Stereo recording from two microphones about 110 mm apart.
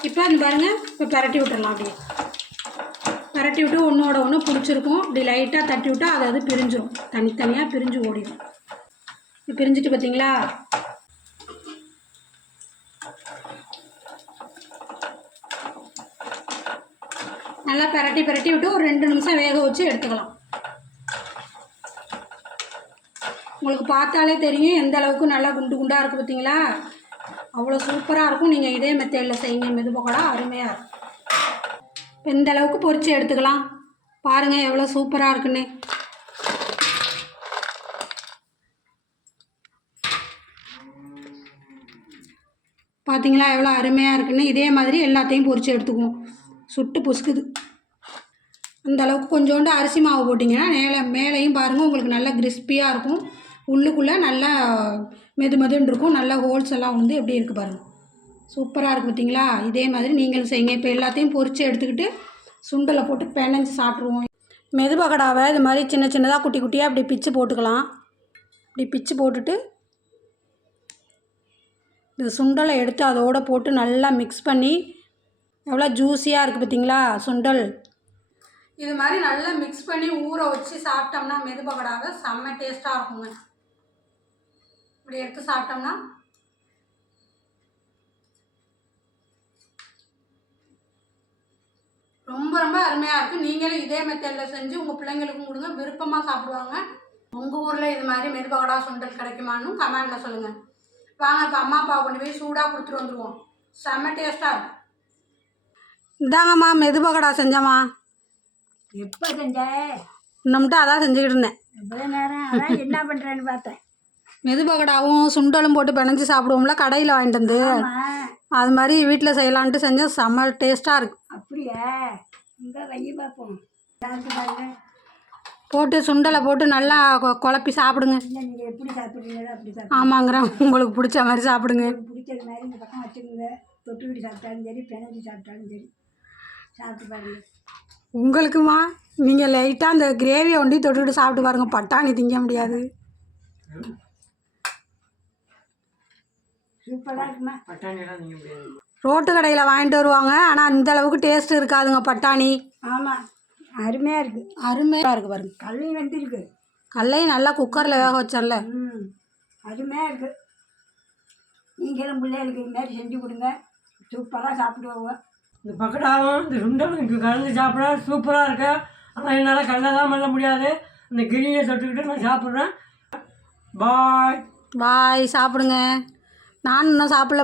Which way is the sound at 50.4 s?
85° left.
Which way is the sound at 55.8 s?
80° left.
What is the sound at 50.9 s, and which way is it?
Speech, 5° left (ahead or behind).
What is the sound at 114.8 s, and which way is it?
A woman's voice, 80° left.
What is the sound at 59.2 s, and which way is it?
Speech, 90° left.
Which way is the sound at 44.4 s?
90° left.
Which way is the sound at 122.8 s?
90° left.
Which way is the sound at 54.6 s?
5° left (ahead or behind).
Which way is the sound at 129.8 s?
15° left (ahead or behind).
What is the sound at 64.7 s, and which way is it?
A woman's voice, 25° left (ahead or behind).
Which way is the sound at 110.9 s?
25° left (ahead or behind).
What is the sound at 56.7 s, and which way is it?
Speech, centre (ahead or behind).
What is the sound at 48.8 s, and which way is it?
A woman's voice, 90° left.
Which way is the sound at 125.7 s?
20° left (ahead or behind).